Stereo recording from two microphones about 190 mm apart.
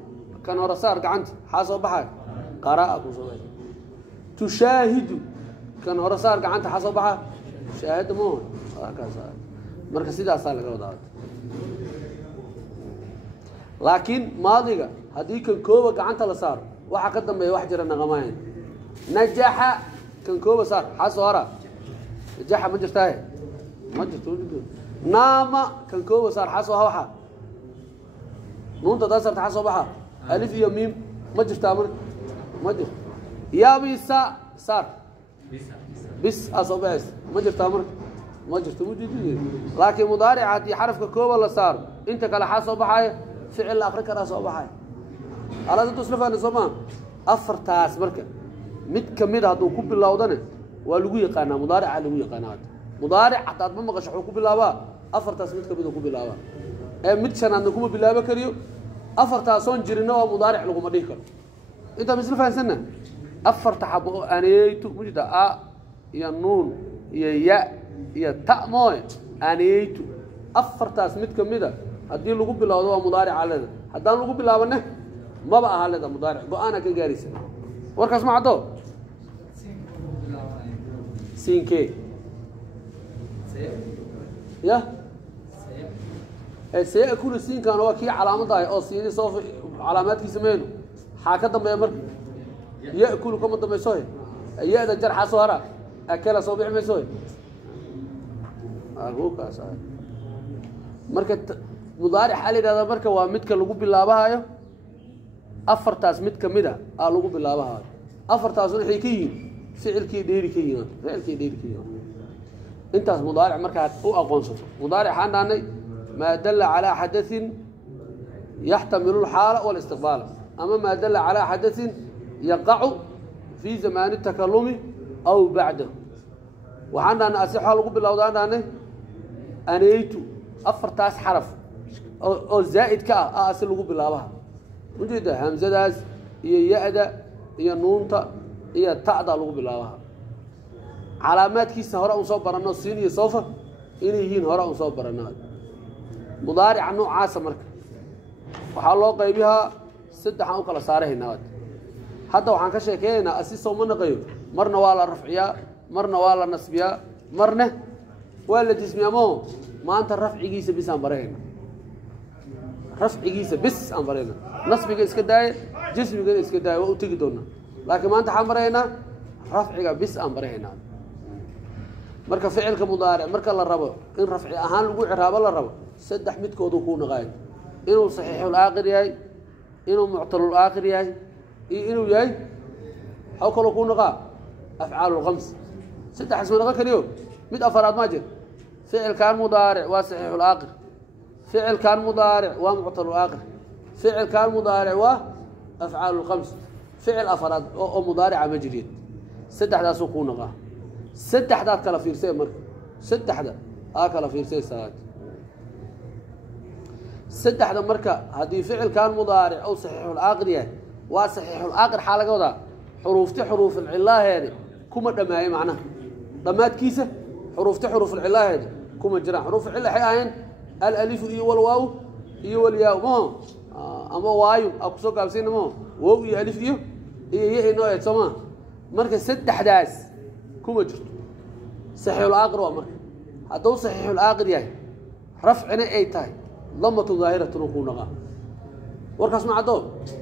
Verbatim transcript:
كان ورا صار قعنت حاسب بحاج قراءة وصوت تشاهد كان ورا صار قعنت حاسب بحاج شاهد مو هكذا مركز سيدا صار لقى لكن ماضية هذيك الكوبة قعنت لا صار واحد قدم بي واحد جرى نغماين نجح كان كوبة صار حاسب ورا نجح ما جرتاي ما جرتوا نام كان كوبة صار حاسب واحد نون تداسر تحاسب بحاج ألف يوم ميم ما جرت أمر ما جرت يا بيسا صار بس أصابعس ما جرت أمر ما جرت موجود لكن مضارع عادي حرف كوب ولا صار أنت كلا حاسب بحاجة فعل آخر كلا حاسب بحاجة على ذات تسلفها نظام أفر تاس مركب مت كميد هذا كوب بالله ودنا ولوي قناة مضارع على لوي قناة مضارع حتى أضمن ما قشحوا كوب بالله با أفر تاس مت كميد كوب بالله با مت شان عندكم كوب بالله بكريو أفرت صون جرينا ومضارع لغو مديكر أنت مثل فانسنا أفرت حبو أنيتو مجد أ يا نون يا يا يا تاء موي أنيتو أفرت اسمت كميدا هدي لغو بلا مضارع على هذا هدان لغو بلا ونه ما بقى على هذا مضارع بقى أنا كجاريس وركز مع دو سين كي يا سيكون السين كان هو كي علامة أو سيني صوف علامات يسمونه حاكة ما يمر يأكل كم ضم يسوي يأذى جرح صهرة أكل صبيح ما يسوي أقولك أصلا مركت مضارع حالي هذا مركب ومتك اللجوب بالله بها أفرتاس متك مدا اللجوب بالله بها أفرتاس الحكي فعل كي ديري كي فعل كي ديري كي أنت مضارع مركت أو أقنصه مضارع حنا ما دل على حدث يحتمل الحال والاستقبال أما ما دل على حدث يقع في زمان التكلم أو بعده وحنا أن أصحى لقب الأوضاع أنا أنيت أفرتاس حرف أو, أو زائد كا أصل لقب الأوضاع وجد همزة داس هي يأدى هي نونتا هي تعدى لقب الأوضاع علامات كيس هراء مصبر الناس سيني صوفة إني هين هراء مصبر الناس مضارع نوع عاصم مركب وحلو قيبها سد حنوك على صاره النواد حتى وحن كشكينا أسيس ومن قيب مرنا ولا رفعيا مرنا ولا نسبيا مرنا ولا تسميا مو ما أنت الرفع جيس بس أمبرين رفع جيس بس أمبرين نسبي جيس كداي جسمي جيس كداي وتجدونا لكن ما أنت حمرينا رفع بس أمبرين مركب فعل كمضارع مركب للربع إن رفع أهان الوقوع رابع للربع سد حمد كودكون غاية إنه صحيح الآخر ياي إنه معطل الآخر ياي إنه ياي أو كله كون غا أفعال الغمس سد حسب لغة كريو مد أفراد ماجر فعل كان مضارع وصحيح الآخر فعل كان مضارع ومعطل الآخر فعل كان مضارع وأفعال الخمس فعل أفراد أو مضارع مجريد سد حدا سكون غا سد حدا كلا فيرسي مر سد حدا آكل فيرسي ساعات سد حدا مركا هذه فعل كان مضارع أو صحيح الآخر يعني وصحيح الآخر حالة وضع حروف حروف العلاه هذه كم دمائي معناه ضمات كيسة حروف حروف العلاه هذه كم جرا حروف العلة حيان الألف إي والواو إي والياء ما أما وايو أقصد قابسين ما واو إي ألف إيو إي إي نوع يتسمى مركا سد حداث كم جرت صحيح الآخر ومركا هذا صحيح الآخر يعني رفعنا أي تاي ضمة ظاهرة نكون غا وركز مع دول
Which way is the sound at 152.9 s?
15° left (ahead or behind).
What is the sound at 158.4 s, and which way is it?
A man's voice, 15° left (ahead or behind).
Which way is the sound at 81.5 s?
15° left (ahead or behind).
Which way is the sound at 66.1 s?
10° left (ahead or behind).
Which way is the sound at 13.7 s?
15° left (ahead or behind).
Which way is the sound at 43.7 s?
15° left (ahead or behind).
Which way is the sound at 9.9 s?
10° left (ahead or behind).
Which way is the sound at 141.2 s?
15° left (ahead or behind).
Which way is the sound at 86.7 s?
20° left (ahead or behind).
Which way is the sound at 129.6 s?
15° left (ahead or behind).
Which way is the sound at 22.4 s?
15° left (ahead or behind).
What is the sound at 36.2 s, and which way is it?
A man's voice, 15° left (ahead or behind).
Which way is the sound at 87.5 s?
20° left (ahead or behind).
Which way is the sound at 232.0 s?
20° left (ahead or behind).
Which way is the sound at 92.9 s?
20° left (ahead or behind).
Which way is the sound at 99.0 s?
10° left (ahead or behind).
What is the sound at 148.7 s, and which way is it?
A man's voice, 15° left (ahead or behind).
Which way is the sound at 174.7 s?
20° left (ahead or behind).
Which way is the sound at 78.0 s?
5° left (ahead or behind).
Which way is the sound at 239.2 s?
20° left (ahead or behind).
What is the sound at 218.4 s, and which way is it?
A man's voice, 20° left (ahead or behind).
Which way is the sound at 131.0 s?
10° left (ahead or behind).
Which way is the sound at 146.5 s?
15° left (ahead or behind).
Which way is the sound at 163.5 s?
15° left (ahead or behind).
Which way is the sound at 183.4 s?
20° left (ahead or behind).